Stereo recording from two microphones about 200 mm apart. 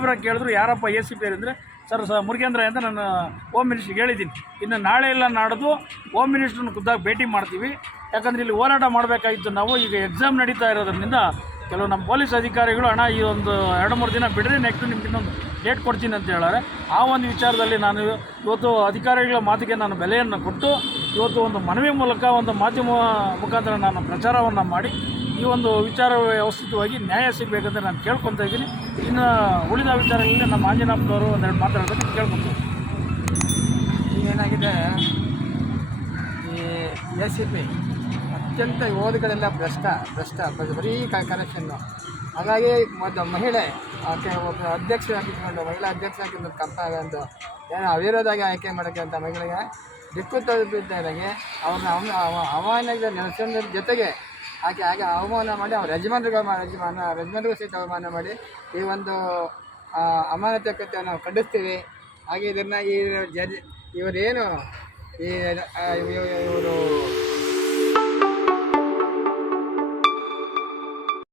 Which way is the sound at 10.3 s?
5° right (ahead or behind).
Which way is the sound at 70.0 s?
Centre (ahead or behind).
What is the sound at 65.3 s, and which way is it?
A man's voice, 40° right (ahead or behind).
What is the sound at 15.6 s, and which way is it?
Speech, 5° right (ahead or behind).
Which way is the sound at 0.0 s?
5° right (ahead or behind).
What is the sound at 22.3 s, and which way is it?
Speech, 5° right (ahead or behind).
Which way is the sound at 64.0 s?
55° right (ahead or behind).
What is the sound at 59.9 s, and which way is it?
Speech, 10° right (ahead or behind).